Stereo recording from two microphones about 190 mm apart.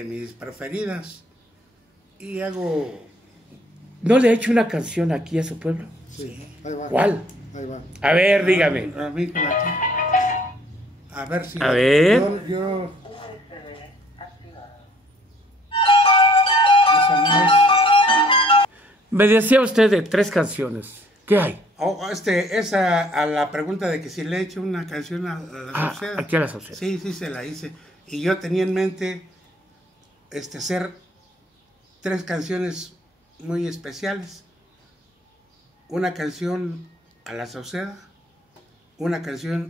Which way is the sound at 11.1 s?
5° right (ahead or behind).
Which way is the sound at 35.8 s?
Centre (ahead or behind).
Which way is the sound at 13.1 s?
25° left (ahead or behind).